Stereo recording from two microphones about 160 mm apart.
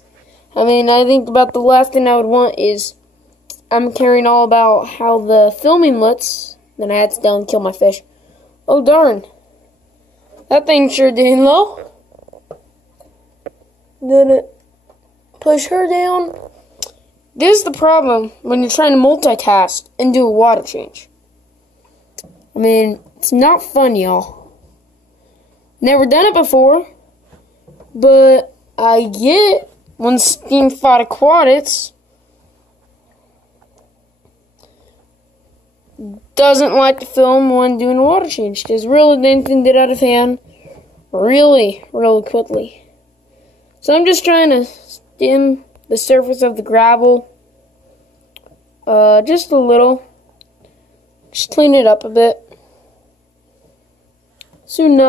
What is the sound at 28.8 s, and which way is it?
A woman's voice, 30° left (ahead or behind).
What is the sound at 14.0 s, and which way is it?
A woman's voice, 10° right (ahead or behind).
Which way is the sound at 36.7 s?
10° left (ahead or behind).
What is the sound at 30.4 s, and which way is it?
Speech, 10° left (ahead or behind).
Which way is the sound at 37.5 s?
30° left (ahead or behind).